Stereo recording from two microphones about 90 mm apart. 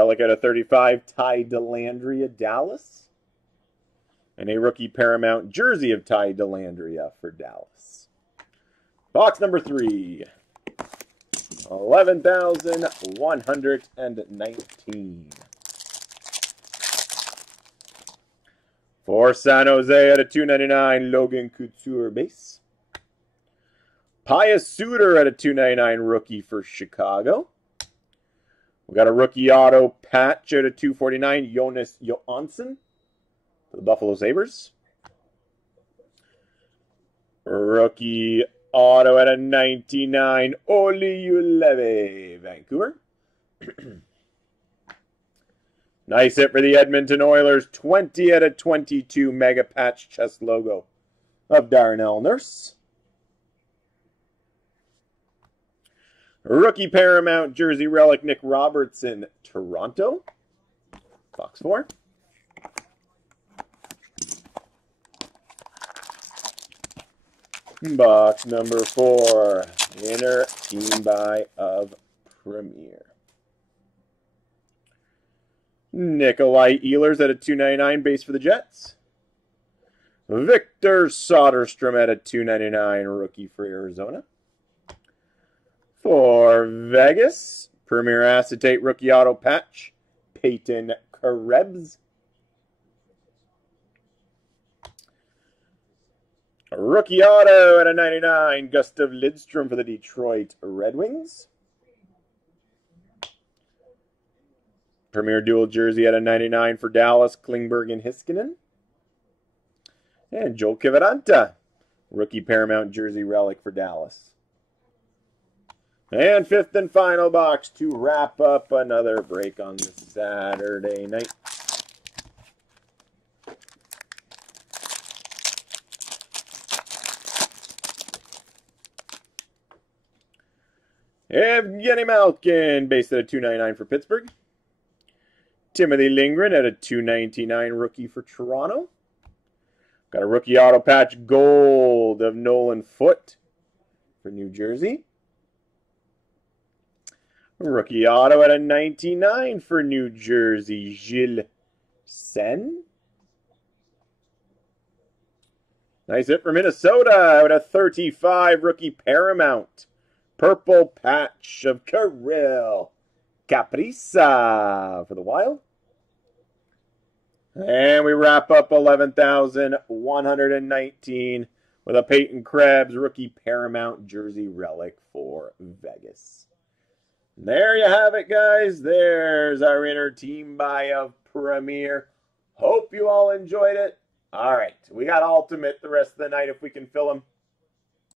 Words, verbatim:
Look at a thirty-five, Ty Dellandrea, Dallas. And a rookie Paramount jersey of Ty Dellandrea for Dallas. Box number three. eleven thousand one hundred nineteen. For San Jose at a two ninety-nine, Logan Couture base. Pius Suter at a two ninety-nine rookie for Chicago. We got a rookie auto patch at a two forty-nine, Jonas Johansson for the Buffalo Sabres. Rookie auto at a ninety-nine, Olli Juolevi, Vancouver. Nice hit for the Edmonton Oilers, twenty out of twenty-two, mega patch chest logo of Darnell Nurse. Rookie Paramount jersey relic, Nick Robertson, Toronto. Box four. Box number four. Inner team buy of Premier. Nikolai Ehlers at a two ninety-nine base for the Jets. Victor Soderstrom at a two ninety-nine rookie for Arizona. For Vegas, Premier Acetate rookie auto patch, Peyton Krebs. Rookie auto at a ninety-nine, Gustav Lidstrom for the Detroit Red Wings. Premier dual jersey at a ninety-nine for Dallas, Klingberg and Heiskanen. And Joel Kiviranta, rookie Paramount jersey relic for Dallas. And fifth and final box to wrap up another break on this Saturday night. Evgeny Malkin, based at a two ninety-nine for Pittsburgh. Timothy Lindgren at a two ninety-nine rookie for Toronto. Got a rookie auto patch gold of Nolan Foote for New Jersey. Rookie auto at a ninety-nine for New Jersey, Gilles Sen. Nice hit for Minnesota at a thirty-five, rookie Paramount. Purple patch of Kirill Kaprizov for the Wild. And we wrap up eleven thousand one hundred nineteen with a Peyton Krebs rookie Paramount jersey relic for Vegas. There you have it, guys. There's our inner team buy of Premier. Hope you all enjoyed it. All right, we got Ultimate the rest of the night if we can fill them.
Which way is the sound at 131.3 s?
15° left (ahead or behind).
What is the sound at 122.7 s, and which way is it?
Crumpling, 5° left (ahead or behind).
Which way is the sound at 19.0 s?
Centre (ahead or behind).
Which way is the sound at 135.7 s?
10° left (ahead or behind).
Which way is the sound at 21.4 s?
20° left (ahead or behind).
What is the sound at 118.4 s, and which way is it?
Speech, centre (ahead or behind).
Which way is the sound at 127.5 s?
5° left (ahead or behind).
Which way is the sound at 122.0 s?
Centre (ahead or behind).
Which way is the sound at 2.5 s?
5° left (ahead or behind).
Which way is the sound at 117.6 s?
35° left (ahead or behind).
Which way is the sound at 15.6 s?
10° left (ahead or behind).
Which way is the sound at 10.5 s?
5° right (ahead or behind).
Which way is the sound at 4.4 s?
Centre (ahead or behind).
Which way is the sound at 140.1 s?
15° left (ahead or behind).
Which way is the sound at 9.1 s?
25° left (ahead or behind).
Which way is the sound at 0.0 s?
Centre (ahead or behind).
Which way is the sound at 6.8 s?
20° left (ahead or behind).